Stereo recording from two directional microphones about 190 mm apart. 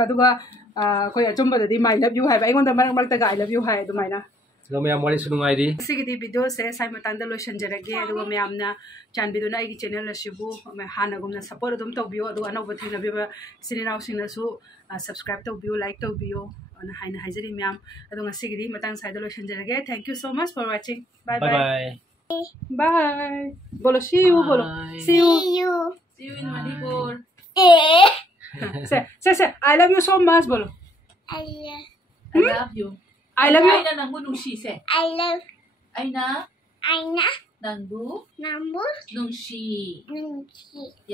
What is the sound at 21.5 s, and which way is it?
A woman's voice, centre (ahead or behind).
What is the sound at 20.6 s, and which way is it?
Speech, 20° left (ahead or behind).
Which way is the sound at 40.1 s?
25° left (ahead or behind).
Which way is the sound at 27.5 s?
25° left (ahead or behind).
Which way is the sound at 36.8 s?
25° left (ahead or behind).